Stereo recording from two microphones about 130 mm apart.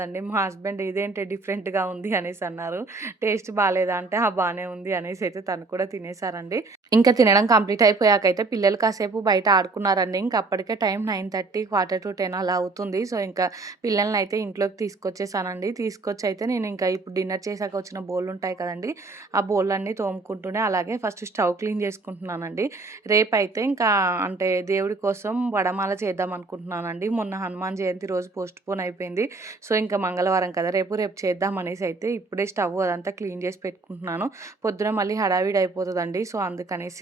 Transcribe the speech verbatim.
అండి. మా హస్బెండ్ ఇదేంటి డిఫరెంట్‌గా ఉంది అనేసి అన్నారు. టేస్ట్ బాలేదా అంటే, ఆ బానే ఉంది అనేసి అయితే తను కూడా తినేసారండి. ఇంకా తినడం కంప్లీట్ అయిపోయాకైతే పిల్లలు కాసేపు బయట ఆడుకున్నారండి. ఇంక అప్పటికే time nine thirty quarter to ten అలా అవుతుంది. సో ఇంకా పిల్లల్ని అయితే ఇంట్లోకి తీసుకొచ్చేసానండి. తీసుకొచ్చి అయితే నేను ఇంకా ఇప్పుడు డిన్నర్ చేశాక వచ్చిన బౌళ్ళు ఉంటాయి కదండి, ఆ బౌళ్ళన్నీ తోముకుంటూనే అలాగే ఫస్ట్ స్టవ్ క్లీన్ చేసుకుంటున్నానండి. రేపైతే ఇంకా అంటే దేవుడి కోసం వడమాల చేద్దాం అనుకుంటున్నానండి. మొన్న హనుమాన్ జయంతి రోజు పోస్ట్ పోన్ అయిపోయింది. సో ఇంకా మంగళవారం కదా, రేపు రేపు చేద్దాం అనేసి అయితే ఇప్పుడే స్టవ్ అదంతా క్లీన్ చేసి పెట్టుకుంటున్నాను. పొద్దున మళ్ళీ హడావిడి అయిపోతుందండి. సో అందుకనేసి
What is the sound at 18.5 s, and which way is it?
A woman's voice, 25° right (ahead or behind).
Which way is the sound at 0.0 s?
20° right (ahead or behind).